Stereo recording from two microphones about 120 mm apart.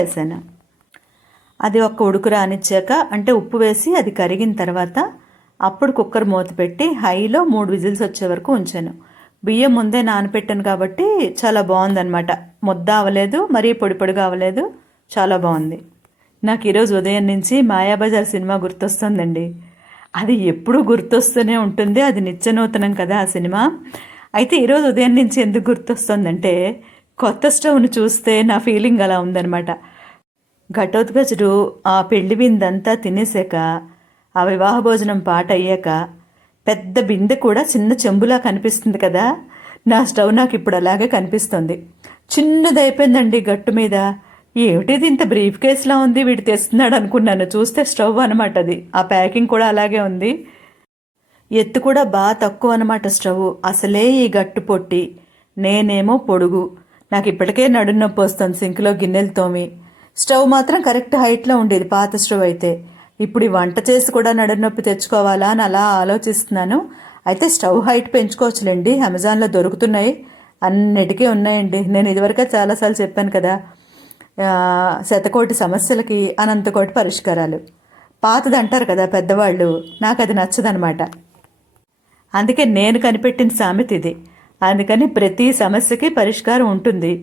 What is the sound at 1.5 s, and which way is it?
A woman's voice, 5° left (ahead or behind).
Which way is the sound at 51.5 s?
5° left (ahead or behind).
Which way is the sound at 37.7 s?
30° left (ahead or behind).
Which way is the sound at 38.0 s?
20° left (ahead or behind).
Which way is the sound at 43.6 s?
20° left (ahead or behind).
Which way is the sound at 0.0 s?
10° left (ahead or behind).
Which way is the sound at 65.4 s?
20° left (ahead or behind).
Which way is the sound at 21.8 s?
10° left (ahead or behind).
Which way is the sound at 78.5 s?
25° left (ahead or behind).